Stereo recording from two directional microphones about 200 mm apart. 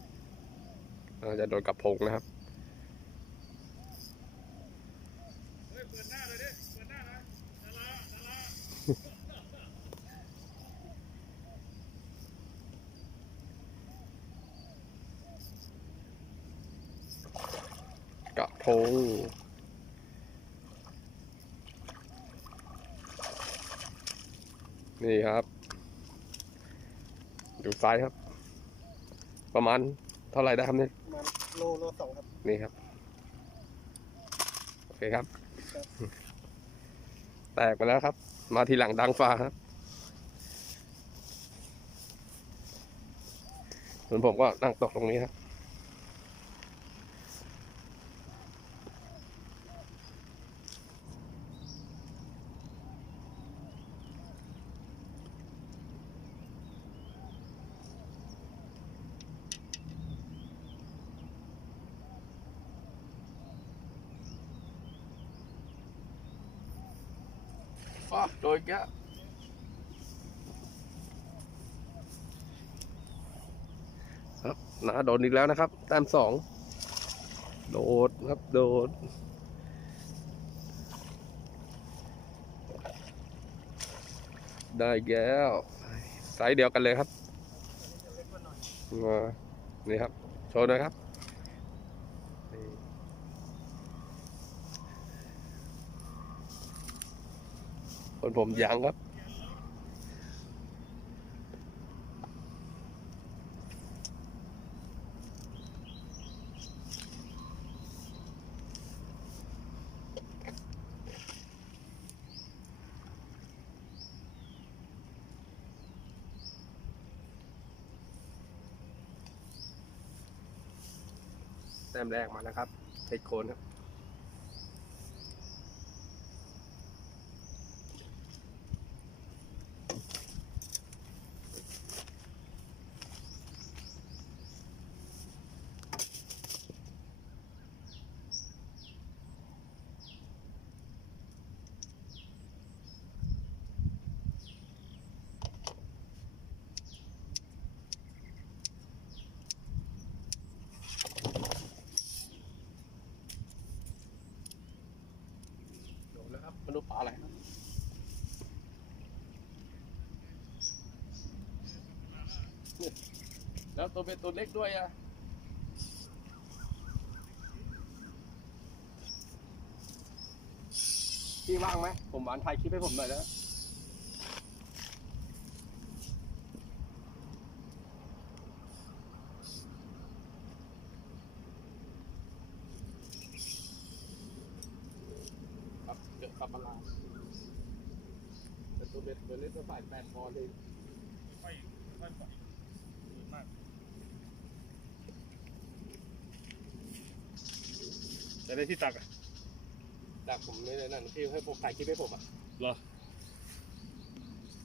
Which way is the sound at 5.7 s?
50° left (ahead or behind).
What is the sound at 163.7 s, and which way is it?
Speech, 30° left (ahead or behind).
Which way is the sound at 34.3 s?
10° right (ahead or behind).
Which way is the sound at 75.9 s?
20° left (ahead or behind).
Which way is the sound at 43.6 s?
15° right (ahead or behind).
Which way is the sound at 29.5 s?
5° left (ahead or behind).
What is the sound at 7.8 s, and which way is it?
Vehicle, 40° left (ahead or behind).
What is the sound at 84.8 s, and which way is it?
Speech, 10° left (ahead or behind).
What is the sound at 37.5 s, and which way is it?
Speech, 5° left (ahead or behind).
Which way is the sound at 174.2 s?
Centre (ahead or behind).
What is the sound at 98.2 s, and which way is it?
Speech, 15° right (ahead or behind).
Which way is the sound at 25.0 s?
Centre (ahead or behind).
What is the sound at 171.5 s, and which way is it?
Speech, centre (ahead or behind).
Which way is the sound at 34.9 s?
Centre (ahead or behind).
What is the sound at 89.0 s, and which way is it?
Speech, 10° left (ahead or behind).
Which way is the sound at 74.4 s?
5° left (ahead or behind).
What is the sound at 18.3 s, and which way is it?
Pour, 5° left (ahead or behind).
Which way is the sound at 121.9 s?
20° right (ahead or behind).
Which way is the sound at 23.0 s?
5° left (ahead or behind).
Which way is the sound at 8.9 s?
20° left (ahead or behind).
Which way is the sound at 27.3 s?
5° left (ahead or behind).